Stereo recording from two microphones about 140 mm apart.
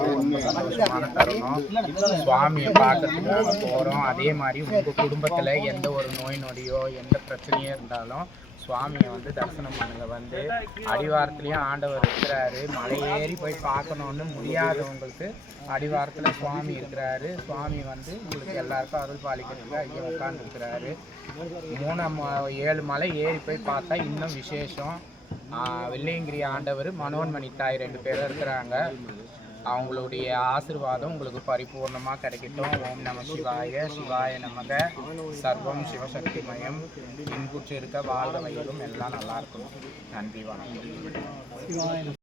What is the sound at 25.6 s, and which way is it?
Speech, 10° left (ahead or behind).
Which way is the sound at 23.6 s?
15° right (ahead or behind).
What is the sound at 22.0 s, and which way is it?
Speech, 25° right (ahead or behind).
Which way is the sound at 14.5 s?
10° right (ahead or behind).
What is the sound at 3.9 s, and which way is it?
Speech, 10° left (ahead or behind).